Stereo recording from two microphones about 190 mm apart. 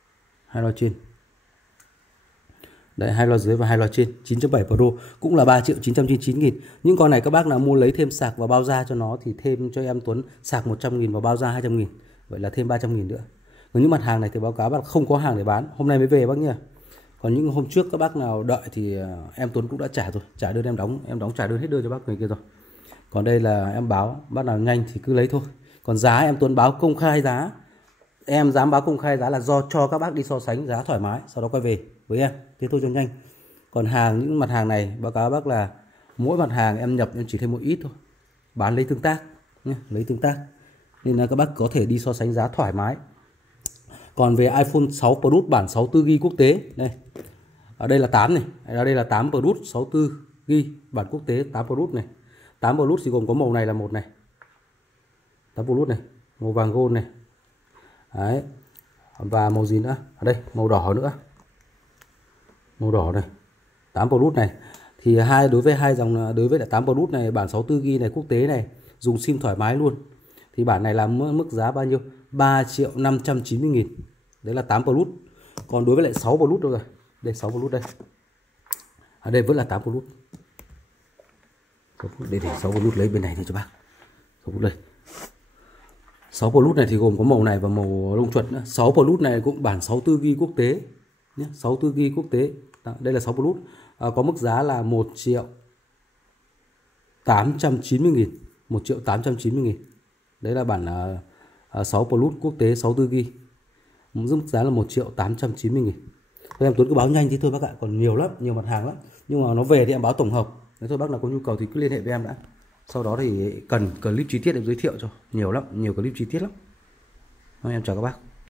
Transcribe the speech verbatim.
hai loa trên. Đấy, hai loa dưới và hai loa trên. chín chấm bảy Pro cũng là ba triệu chín trăm chín mươi chín nghìn. Những con này các bác nào mua lấy thêm sạc và bao da cho nó thì thêm cho em Tuấn sạc một trăm nghìn và bao da hai trăm nghìn. Vậy là thêm ba trăm nghìn nữa. Còn những mặt hàng này thì báo cáo bác không có hàng để bán, hôm nay mới về bác nhá. Còn những hôm trước các bác nào đợi thì em Tuấn cũng đã trả rồi, trả đơn em đóng, em đóng trả đơn hết đơn cho bác người kia rồi. Còn đây là em báo, bác nào nhanh thì cứ lấy thôi. Còn giá em Tuấn báo công khai giá. Em dám báo công khai giá là do cho các bác đi so sánh giá thoải mái, sau đó quay về với em, thế thôi cho nhanh. Còn hàng những mặt hàng này báo cáo bác là mỗi mặt hàng em nhập em chỉ thêm một ít thôi, bán lấy tương tác nhé, lấy tương tác. Nên là các bác có thể đi so sánh giá thoải mái. Còn về iPhone sáu Plus bản sáu mươi tư gi ga bai quốc tế đây. Ở đây là tám này, ở đây là tám Plus sáu mươi tư gi ga bai bản quốc tế tám Plus này. tám Plus thì gồm có màu này là một này. tám Plus này, màu vàng gold này. Đấy. Và màu gì nữa? Ở đây màu đỏ nữa. Màu đỏ này. tám Plus này. Thì hai đối với hai dòng đối với lại tám Plus này bản sáu mươi tư gi ga bai này quốc tế này, dùng sim thoải mái luôn. Thì bản này là mức giá bao nhiêu? ba triệu năm trăm chín mươi nghìn. Đấy là tám Plus. Còn đối với lại sáu Plus đâu rồi? Đây sáu Plus đây. Ở đây vẫn là tám Plus. Đây để sáu Plus lấy bên này thì cho bác. sáu Plus đây. sáu Plus này thì gồm có màu này và màu lông chuột nữa. sáu Plus này cũng bản sáu mươi tư gi ga bai quốc tế nhé, sáu mươi tư gi ga bai quốc tế. Đây là sáu Plus. À, có mức giá là một triệu tám trăm chín mươi nghìn. một triệu tám trăm chín mươi nghìn. Đấy là bản uh, sáu Plus quốc tế sáu mươi tư gi ga bai. Mức giá là một triệu tám trăm chín mươi nghìn. Thôi em Tuấn cứ báo nhanh thì thôi bác ạ, còn nhiều lắm, nhiều mặt hàng lắm. Nhưng mà nó về thì em báo tổng hợp. Nếu thôi bác nào có nhu cầu thì cứ liên hệ với em đã. Sau đó thì cần clip chi tiết em giới thiệu cho. Nhiều lắm, nhiều clip chi tiết lắm. Thôi em chào các bác.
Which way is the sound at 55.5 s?
20° left (ahead or behind).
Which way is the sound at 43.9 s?
40° left (ahead or behind).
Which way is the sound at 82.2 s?
15° left (ahead or behind).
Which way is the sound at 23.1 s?
30° left (ahead or behind).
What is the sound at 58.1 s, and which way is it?
Speech, 20° left (ahead or behind).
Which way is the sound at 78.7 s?
20° left (ahead or behind).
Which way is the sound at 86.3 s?
25° left (ahead or behind).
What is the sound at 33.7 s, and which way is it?
A man's voice, 30° left (ahead or behind).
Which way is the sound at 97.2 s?
25° left (ahead or behind).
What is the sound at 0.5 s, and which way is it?
Speech, 30° left (ahead or behind).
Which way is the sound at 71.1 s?
25° left (ahead or behind).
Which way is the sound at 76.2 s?
15° left (ahead or behind).